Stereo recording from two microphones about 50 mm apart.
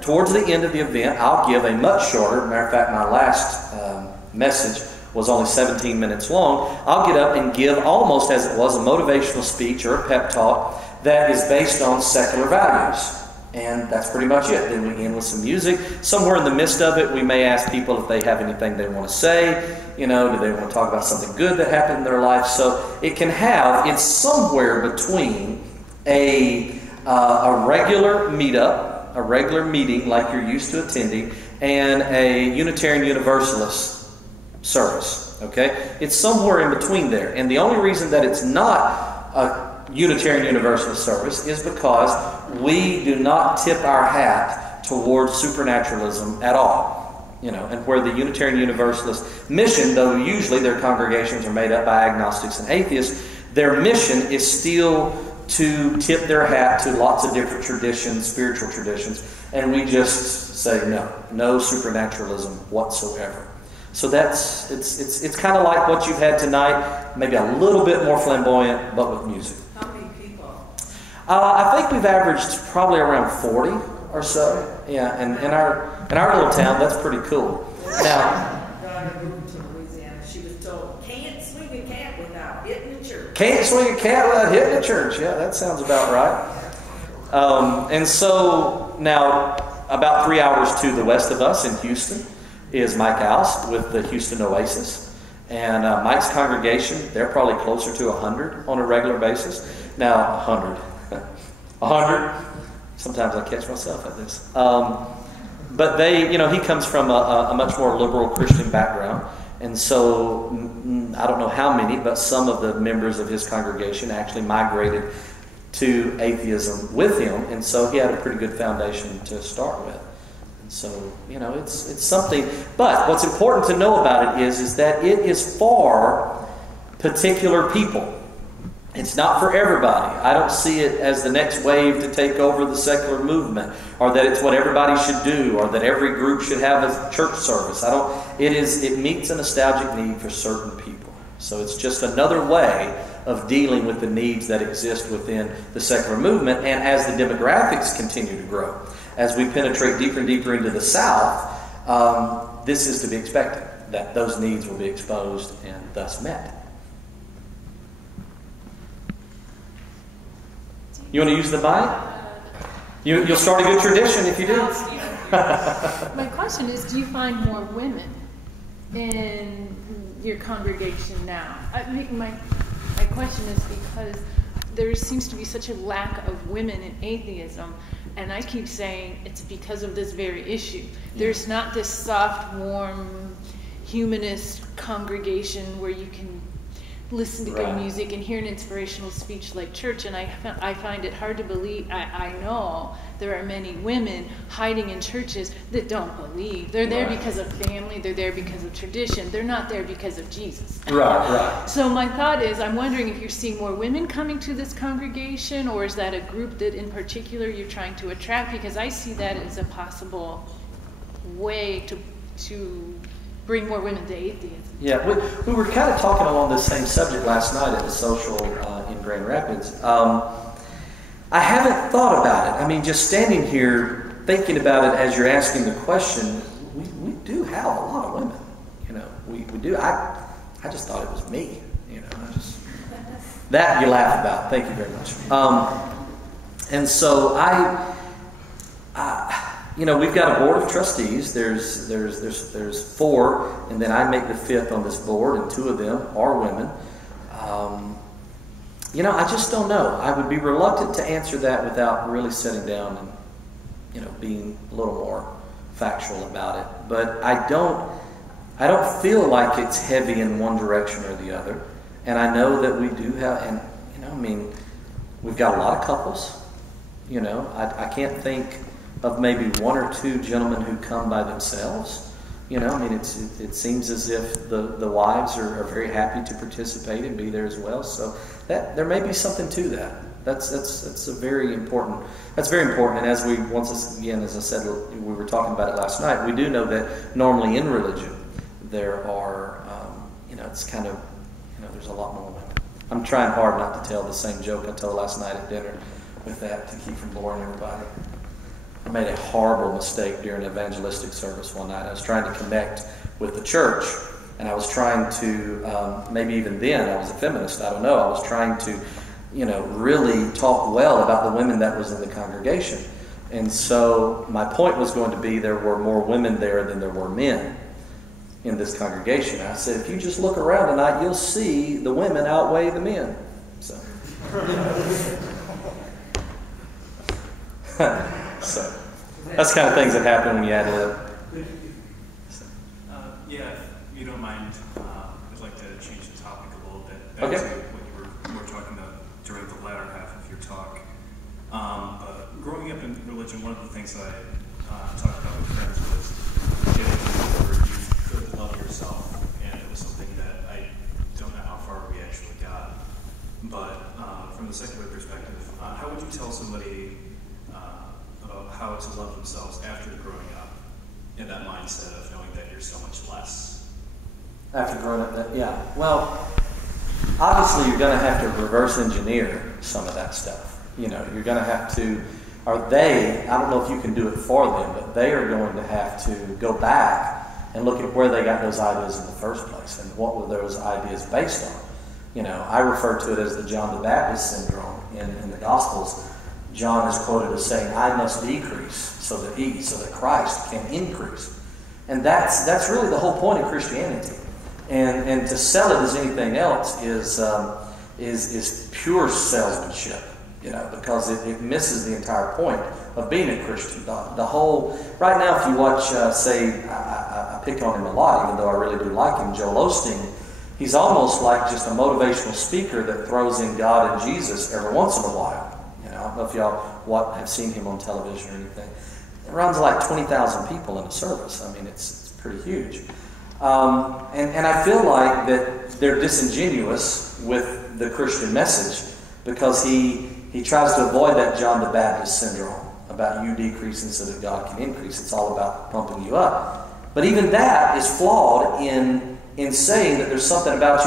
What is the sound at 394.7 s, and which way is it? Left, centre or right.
A man's voice, centre.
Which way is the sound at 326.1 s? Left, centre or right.
Centre.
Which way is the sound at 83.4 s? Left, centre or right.
Centre.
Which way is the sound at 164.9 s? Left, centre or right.
Right.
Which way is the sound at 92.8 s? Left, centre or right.
Centre.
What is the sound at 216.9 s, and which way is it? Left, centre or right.
A man's voice, centre.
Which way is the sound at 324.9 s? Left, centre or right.
Centre.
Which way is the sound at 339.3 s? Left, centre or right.
Centre.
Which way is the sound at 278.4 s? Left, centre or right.
Centre.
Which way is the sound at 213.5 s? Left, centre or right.
Centre.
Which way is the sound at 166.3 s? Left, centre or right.
Right.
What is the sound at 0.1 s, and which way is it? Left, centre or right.
Speech, centre.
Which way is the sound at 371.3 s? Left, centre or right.
Centre.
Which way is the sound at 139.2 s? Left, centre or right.
Centre.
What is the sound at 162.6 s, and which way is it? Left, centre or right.
A man's voice, right.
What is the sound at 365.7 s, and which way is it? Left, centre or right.
A man's voice, centre.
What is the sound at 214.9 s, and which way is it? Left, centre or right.
A man's voice, left.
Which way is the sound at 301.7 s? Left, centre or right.
Centre.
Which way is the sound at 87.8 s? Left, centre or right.
Centre.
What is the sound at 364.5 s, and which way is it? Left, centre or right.
A man's voice, right.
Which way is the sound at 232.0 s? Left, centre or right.
Centre.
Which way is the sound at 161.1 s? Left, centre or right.
Centre.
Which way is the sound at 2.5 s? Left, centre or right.
Centre.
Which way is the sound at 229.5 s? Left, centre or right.
Centre.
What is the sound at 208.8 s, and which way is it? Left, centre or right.
A man's voice, centre.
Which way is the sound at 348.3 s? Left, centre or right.
Left.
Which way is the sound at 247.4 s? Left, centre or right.
Centre.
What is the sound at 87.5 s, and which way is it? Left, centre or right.
Speech, centre.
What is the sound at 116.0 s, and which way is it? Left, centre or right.
A man's voice, centre.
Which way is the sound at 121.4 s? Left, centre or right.
Centre.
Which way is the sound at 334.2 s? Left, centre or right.
Centre.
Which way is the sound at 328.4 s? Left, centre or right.
Centre.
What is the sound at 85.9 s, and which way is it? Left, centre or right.
Speech, centre.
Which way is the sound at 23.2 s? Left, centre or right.
Centre.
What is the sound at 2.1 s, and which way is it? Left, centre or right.
A man's voice, centre.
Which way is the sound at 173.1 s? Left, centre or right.
Right.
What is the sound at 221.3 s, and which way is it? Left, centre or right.
Speech, centre.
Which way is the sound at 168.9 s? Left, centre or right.
Right.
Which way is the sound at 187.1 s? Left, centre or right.
Centre.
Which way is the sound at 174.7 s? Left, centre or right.
Centre.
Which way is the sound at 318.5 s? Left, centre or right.
Centre.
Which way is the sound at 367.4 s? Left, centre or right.
Right.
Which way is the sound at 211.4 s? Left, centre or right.
Centre.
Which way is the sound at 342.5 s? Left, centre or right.
Centre.